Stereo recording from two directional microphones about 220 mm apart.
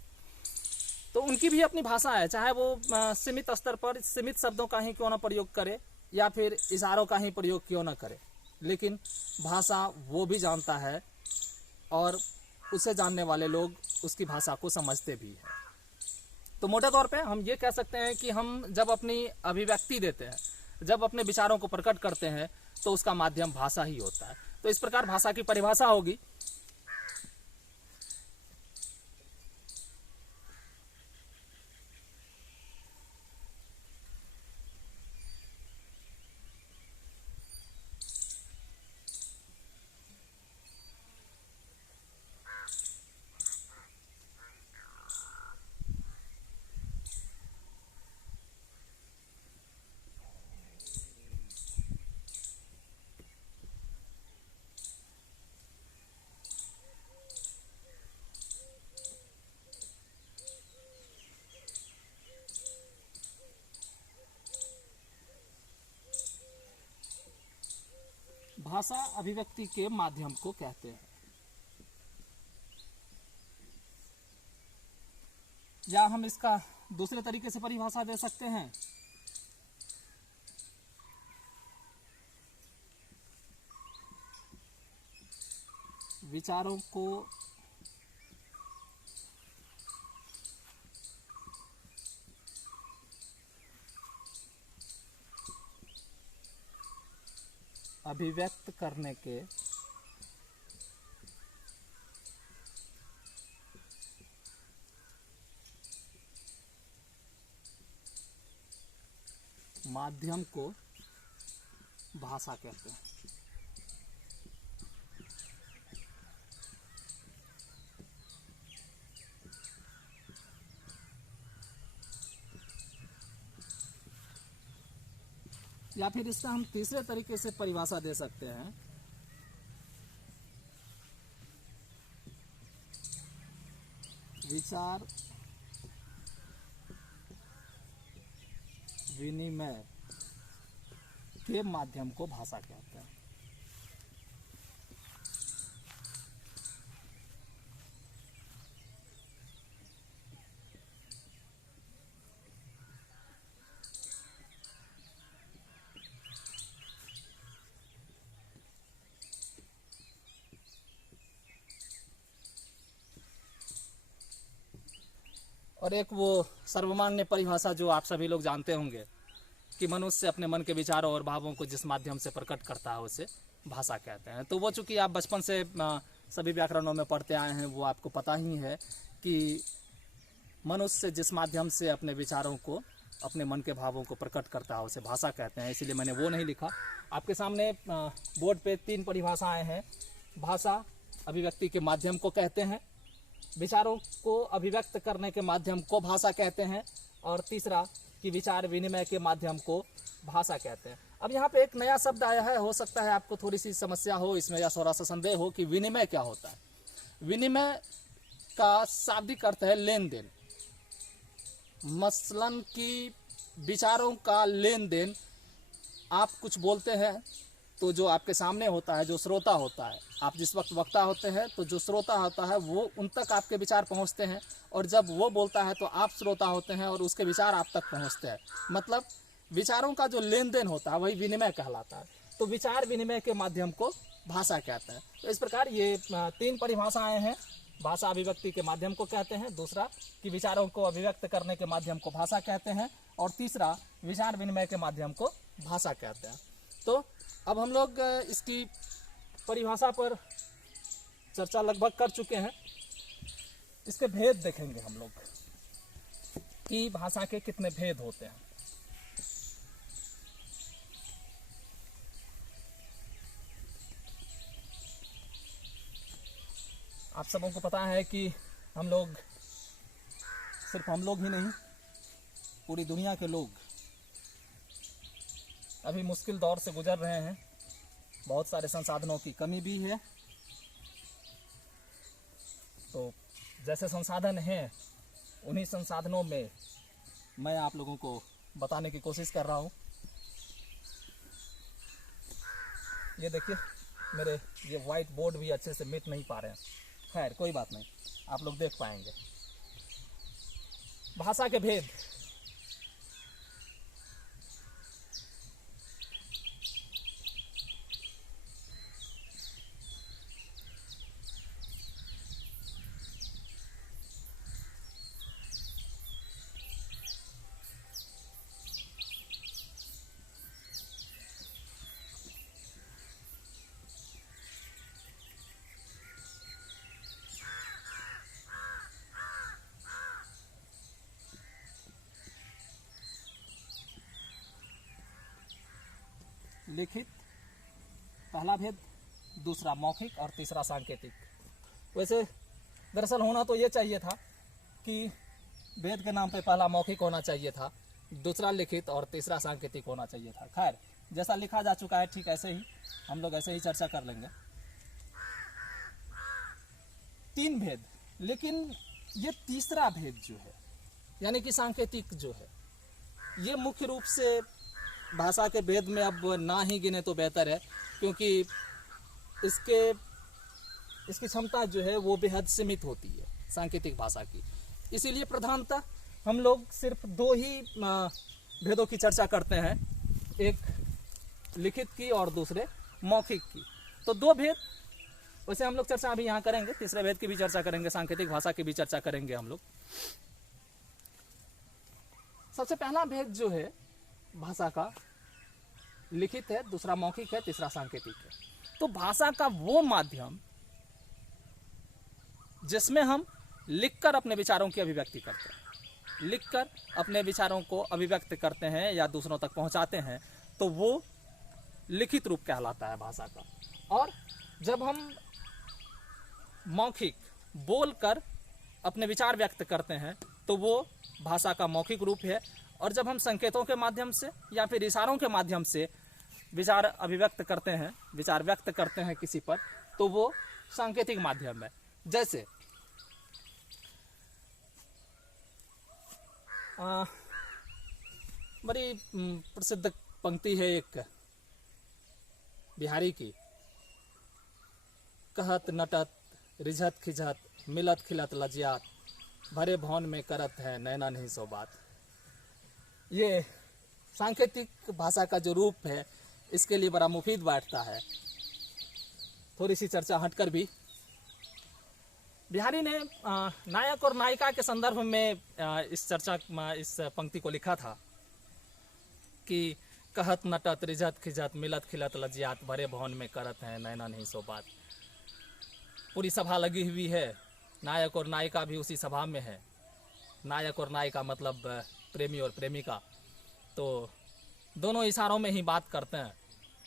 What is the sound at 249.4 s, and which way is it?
Speech, 10° left (ahead or behind).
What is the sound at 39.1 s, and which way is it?
Mouse, 25° left (ahead or behind).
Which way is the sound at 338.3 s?
15° left (ahead or behind).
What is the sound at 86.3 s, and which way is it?
A woman's voice, 15° left (ahead or behind).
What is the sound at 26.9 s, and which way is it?
Crow, 15° left (ahead or behind).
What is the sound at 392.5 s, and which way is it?
Speech, centre (ahead or behind).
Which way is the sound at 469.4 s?
5° left (ahead or behind).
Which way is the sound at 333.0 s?
50° right (ahead or behind).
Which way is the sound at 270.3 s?
15° left (ahead or behind).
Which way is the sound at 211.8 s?
20° left (ahead or behind).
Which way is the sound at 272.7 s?
15° left (ahead or behind).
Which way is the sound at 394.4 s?
Centre (ahead or behind).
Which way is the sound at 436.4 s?
15° left (ahead or behind).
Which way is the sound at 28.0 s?
25° left (ahead or behind).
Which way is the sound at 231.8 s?
10° left (ahead or behind).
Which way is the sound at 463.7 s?
10° left (ahead or behind).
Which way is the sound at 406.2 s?
5° right (ahead or behind).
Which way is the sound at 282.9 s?
15° left (ahead or behind).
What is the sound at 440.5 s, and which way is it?
Speech, 20° left (ahead or behind).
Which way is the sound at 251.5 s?
20° left (ahead or behind).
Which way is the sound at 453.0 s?
15° left (ahead or behind).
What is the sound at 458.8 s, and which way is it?
Bird, 45° right (ahead or behind).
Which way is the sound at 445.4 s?
20° left (ahead or behind).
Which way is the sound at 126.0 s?
15° left (ahead or behind).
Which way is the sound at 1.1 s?
5° left (ahead or behind).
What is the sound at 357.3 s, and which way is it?
Speech, 15° left (ahead or behind).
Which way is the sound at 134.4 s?
10° left (ahead or behind).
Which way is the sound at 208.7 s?
20° left (ahead or behind).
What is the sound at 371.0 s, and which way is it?
Speech, 15° left (ahead or behind).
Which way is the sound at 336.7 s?
15° left (ahead or behind).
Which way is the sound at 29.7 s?
25° left (ahead or behind).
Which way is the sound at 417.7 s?
5° right (ahead or behind).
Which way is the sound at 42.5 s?
15° left (ahead or behind).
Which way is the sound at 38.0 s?
25° left (ahead or behind).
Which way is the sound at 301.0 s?
50° right (ahead or behind).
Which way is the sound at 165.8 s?
20° left (ahead or behind).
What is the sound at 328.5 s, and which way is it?
Crow, 10° left (ahead or behind).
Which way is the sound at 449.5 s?
20° left (ahead or behind).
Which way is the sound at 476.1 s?
5° left (ahead or behind).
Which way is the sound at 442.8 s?
20° left (ahead or behind).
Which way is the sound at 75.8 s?
15° left (ahead or behind).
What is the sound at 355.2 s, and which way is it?
Crow, 15° left (ahead or behind).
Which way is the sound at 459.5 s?
15° left (ahead or behind).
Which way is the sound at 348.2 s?
20° left (ahead or behind).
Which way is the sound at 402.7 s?
Centre (ahead or behind).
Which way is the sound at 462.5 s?
10° left (ahead or behind).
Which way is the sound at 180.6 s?
15° left (ahead or behind).